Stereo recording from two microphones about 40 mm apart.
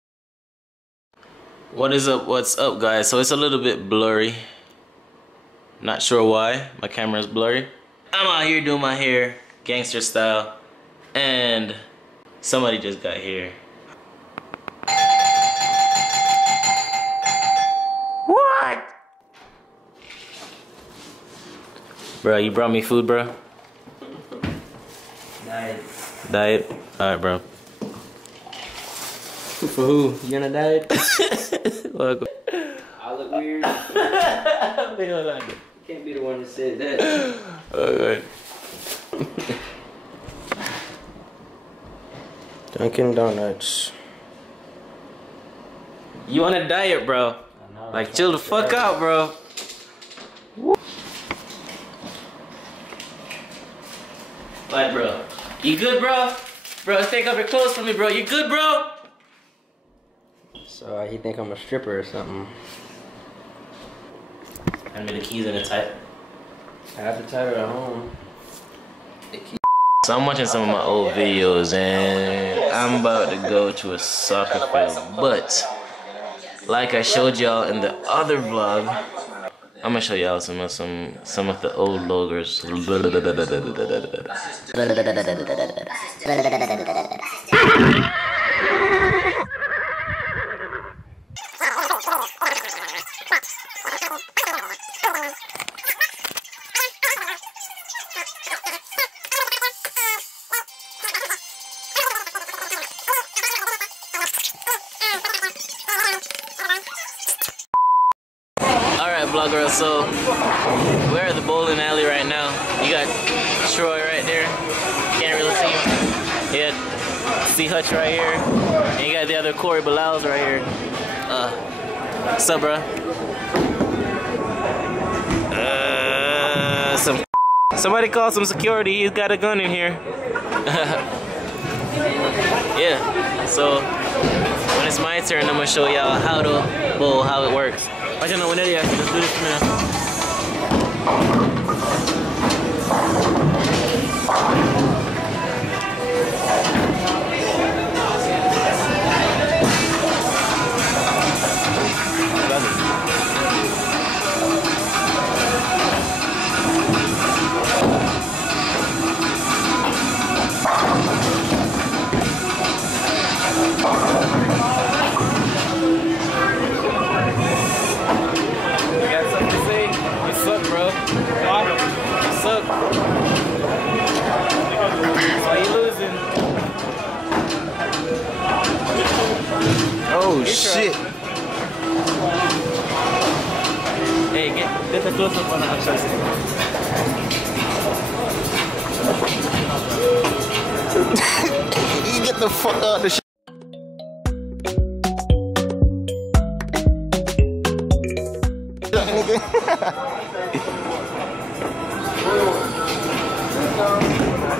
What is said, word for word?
What is up? What's up, guys? So it's a little bit blurry. Not sure why my camera is blurry. I'm out here doing my hair gangster style, and somebody just got here. What? Bro, you brought me food, bro? Diet. Diet? Alright, bro. For who? You on a diet? Welcome. I look weird. You can't be the one that said that. Okay. Dunkin' Donuts. You on a diet, bro? I know, like, chill the fuck out, bro. Like, bro. You good, bro? Bro, take off your clothes for me, bro. You good, bro? So uh, he think I'm a stripper or something. Hand me the keys in the tight. I have the title at home. So I'm watching some of my old videos and I'm about to go to a soccer field. But like I showed y'all in the other vlog, I'm gonna show y'all some of some some of the old logos. Vlogger, so we're at the bowling alley right now. You got Troy right there. Can't really see him. You got C Hutch right here. And you got the other Corey Bilals right here. Uh, what's up, bro? Uh, some somebody call some security. He's got a gun in here. Yeah. So when it's my turn, I'm gonna show y'all how to bowl, how it works. I don't know when they actually just do this for me now. Oh shit! Hey, get get the close up on the outside. You get the fuck out of the shit. Nigga.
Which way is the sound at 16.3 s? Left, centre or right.
Centre.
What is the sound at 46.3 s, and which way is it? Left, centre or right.
A man's voice, left.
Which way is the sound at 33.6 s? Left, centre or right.
Left.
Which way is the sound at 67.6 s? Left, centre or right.
Centre.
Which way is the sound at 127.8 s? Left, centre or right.
Centre.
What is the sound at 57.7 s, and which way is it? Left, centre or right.
Speech, centre.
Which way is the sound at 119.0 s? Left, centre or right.
Left.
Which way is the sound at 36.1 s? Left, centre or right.
Centre.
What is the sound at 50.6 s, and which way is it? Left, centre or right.
A man's voice, centre.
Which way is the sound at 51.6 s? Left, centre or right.
Right.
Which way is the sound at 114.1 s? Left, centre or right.
Right.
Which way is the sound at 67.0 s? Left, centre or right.
Centre.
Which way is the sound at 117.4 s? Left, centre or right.
Right.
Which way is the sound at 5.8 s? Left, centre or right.
Centre.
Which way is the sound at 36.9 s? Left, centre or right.
Left.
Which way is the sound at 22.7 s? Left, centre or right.
Centre.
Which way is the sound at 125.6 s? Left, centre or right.
Centre.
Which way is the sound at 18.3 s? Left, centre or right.
Centre.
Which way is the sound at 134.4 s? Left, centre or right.
Centre.